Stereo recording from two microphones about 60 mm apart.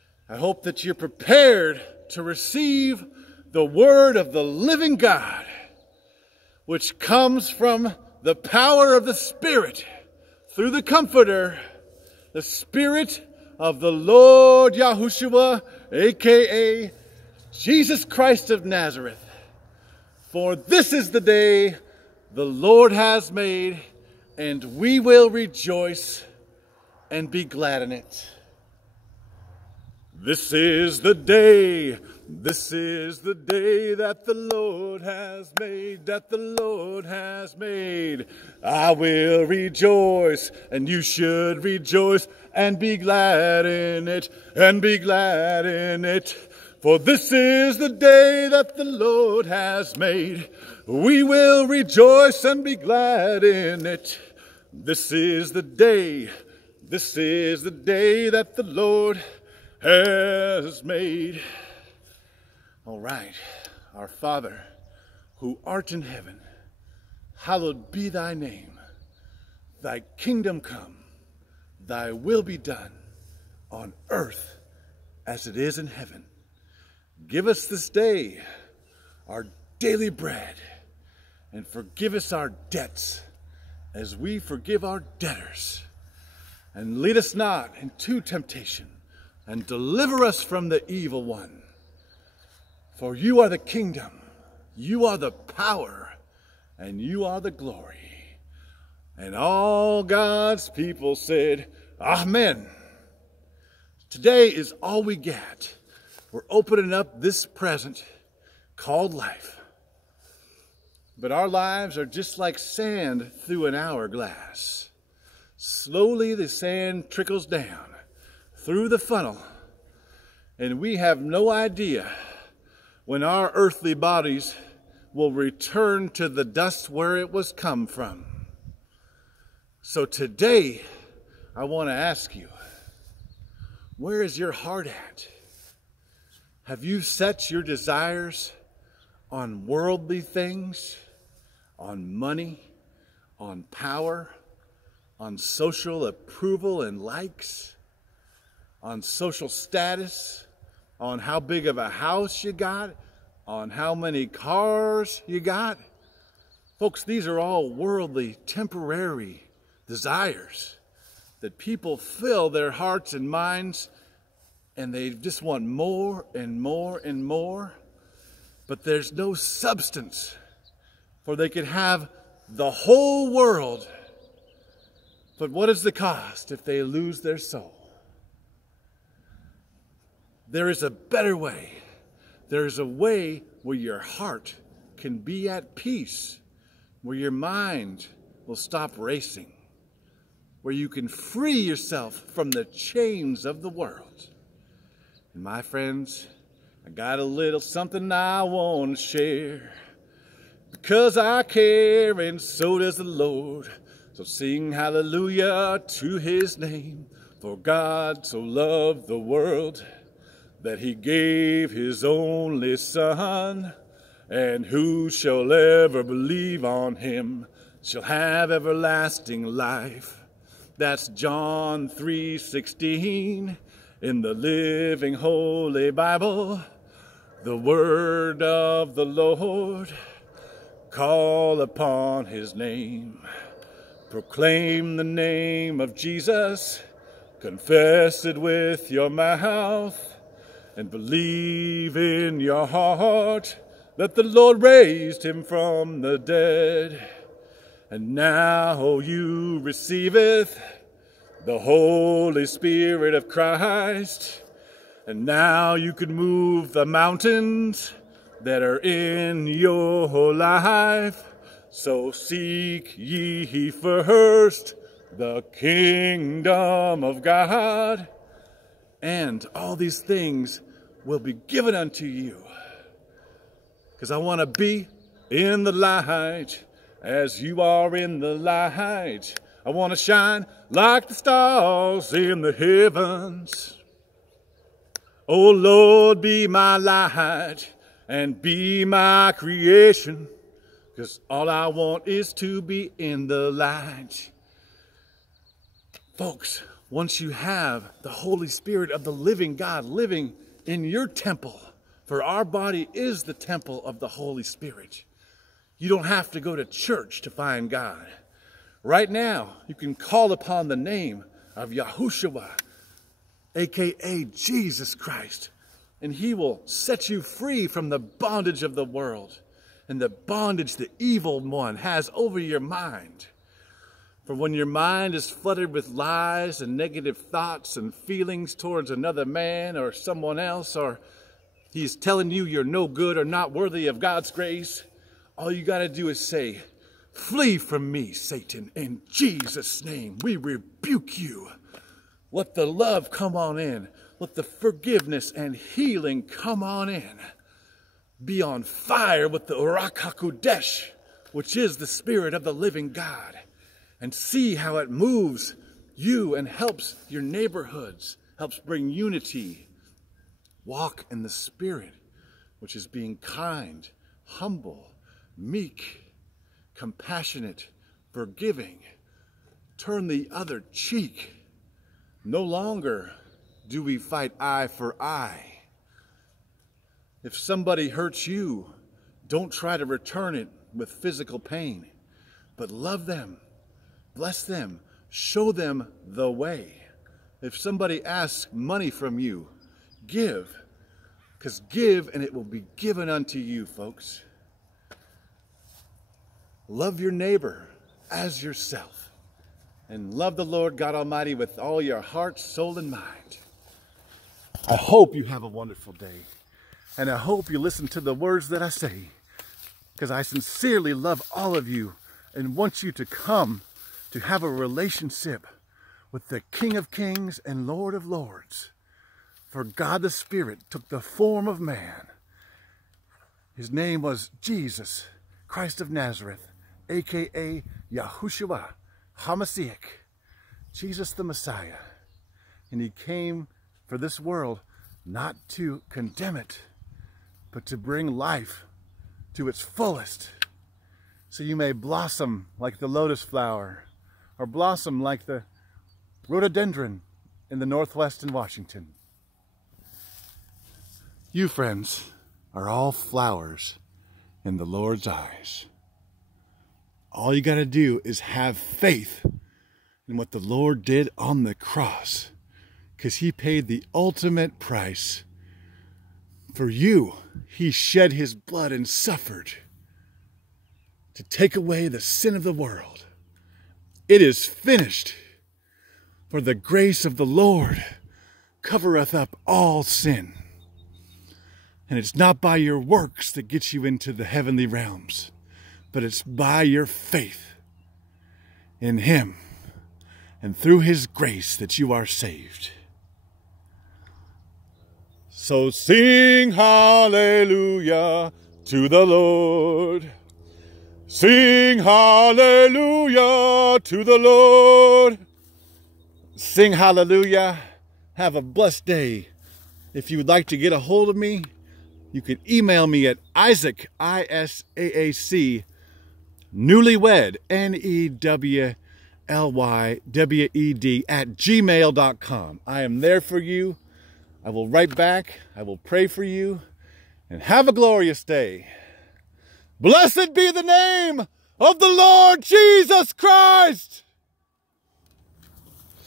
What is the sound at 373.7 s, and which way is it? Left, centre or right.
A man's voice, right.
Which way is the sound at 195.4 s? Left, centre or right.
Right.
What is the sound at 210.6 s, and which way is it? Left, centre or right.
Mantra, right.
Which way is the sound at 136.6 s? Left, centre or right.
Right.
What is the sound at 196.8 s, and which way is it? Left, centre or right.
A man's voice, right.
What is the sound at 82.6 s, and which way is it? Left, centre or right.
A man's voice, right.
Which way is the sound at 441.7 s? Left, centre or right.
Right.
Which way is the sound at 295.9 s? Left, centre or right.
Right.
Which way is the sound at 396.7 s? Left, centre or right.
Right.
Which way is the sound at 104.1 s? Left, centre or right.
Right.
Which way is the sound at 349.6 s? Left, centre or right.
Right.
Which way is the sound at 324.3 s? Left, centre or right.
Right.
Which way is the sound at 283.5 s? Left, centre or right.
Right.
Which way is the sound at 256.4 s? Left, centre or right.
Right.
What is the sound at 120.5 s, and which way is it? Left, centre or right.
Speech, right.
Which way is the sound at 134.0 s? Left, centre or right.
Right.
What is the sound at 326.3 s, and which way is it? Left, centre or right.
Speech, right.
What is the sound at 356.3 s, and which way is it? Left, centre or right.
A man's voice, right.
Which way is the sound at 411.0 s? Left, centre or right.
Right.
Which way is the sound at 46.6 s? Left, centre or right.
Right.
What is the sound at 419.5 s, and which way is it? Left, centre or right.
Speech, right.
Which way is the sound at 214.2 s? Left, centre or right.
Right.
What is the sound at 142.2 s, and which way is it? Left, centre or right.
Speech, right.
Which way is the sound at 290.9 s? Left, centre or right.
Right.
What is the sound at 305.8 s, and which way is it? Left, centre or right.
A man's voice, right.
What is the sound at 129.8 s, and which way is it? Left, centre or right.
A man's voice, right.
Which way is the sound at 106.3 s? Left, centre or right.
Right.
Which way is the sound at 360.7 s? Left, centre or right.
Right.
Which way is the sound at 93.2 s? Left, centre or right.
Right.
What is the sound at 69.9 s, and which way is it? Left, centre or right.
A man's voice, right.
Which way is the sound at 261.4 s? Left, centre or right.
Right.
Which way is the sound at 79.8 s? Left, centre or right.
Right.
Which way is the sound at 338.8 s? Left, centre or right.
Right.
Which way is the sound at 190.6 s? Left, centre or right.
Right.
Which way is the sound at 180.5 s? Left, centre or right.
Right.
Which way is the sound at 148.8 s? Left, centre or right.
Right.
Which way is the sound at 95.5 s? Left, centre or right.
Right.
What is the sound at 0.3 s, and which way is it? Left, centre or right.
A man's voice, right.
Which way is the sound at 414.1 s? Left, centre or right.
Right.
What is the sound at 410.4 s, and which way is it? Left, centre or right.
Speech, right.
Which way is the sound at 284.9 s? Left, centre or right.
Right.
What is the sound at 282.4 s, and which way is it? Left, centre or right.
Mantra, right.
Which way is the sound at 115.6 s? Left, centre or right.
Right.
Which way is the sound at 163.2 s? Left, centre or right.
Right.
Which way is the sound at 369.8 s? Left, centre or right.
Right.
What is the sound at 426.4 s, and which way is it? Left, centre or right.
Speech, right.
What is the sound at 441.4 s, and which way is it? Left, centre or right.
Speech, right.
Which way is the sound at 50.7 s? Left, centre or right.
Right.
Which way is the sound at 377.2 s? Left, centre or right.
Right.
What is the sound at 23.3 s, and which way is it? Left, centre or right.
A man's voice, right.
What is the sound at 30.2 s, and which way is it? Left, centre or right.
A man's voice, right.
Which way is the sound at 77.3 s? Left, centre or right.
Right.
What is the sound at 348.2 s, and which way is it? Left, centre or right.
Speech, right.